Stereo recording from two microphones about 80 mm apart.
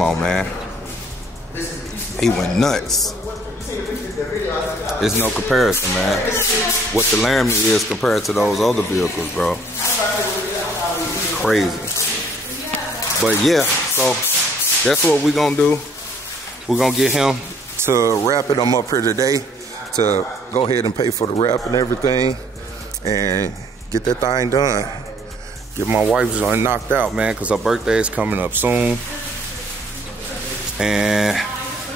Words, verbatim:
Come on, man. He went nuts. There's no comparison, man. What the Laramie is compared to those other vehicles, bro. Crazy. But yeah, so that's what we're gonna do. We're gonna get him to wrap it. I'm up here today to go ahead and pay for the wrap and everything and get that thing done. Get my wife knocked out, man, because her birthday is coming up soon. And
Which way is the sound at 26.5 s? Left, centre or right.
Right.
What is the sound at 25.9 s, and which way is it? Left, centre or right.
Speech, centre.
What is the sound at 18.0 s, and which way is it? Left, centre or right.
A man's voice, left.